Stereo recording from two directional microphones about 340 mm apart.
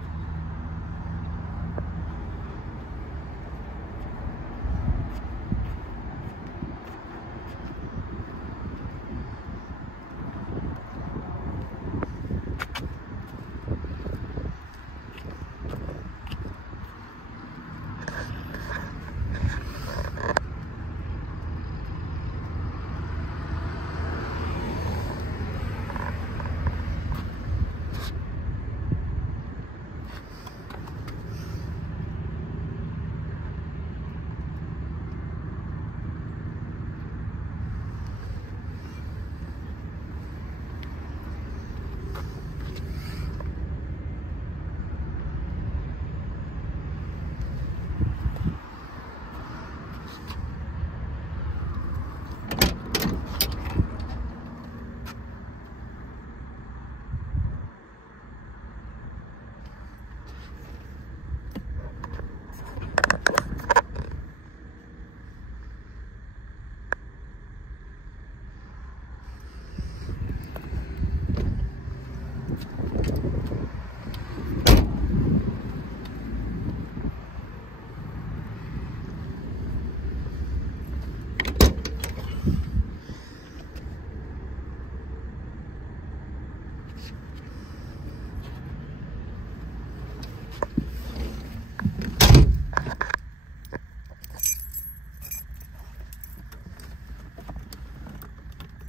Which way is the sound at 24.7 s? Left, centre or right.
Left.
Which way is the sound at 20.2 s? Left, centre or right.
Left.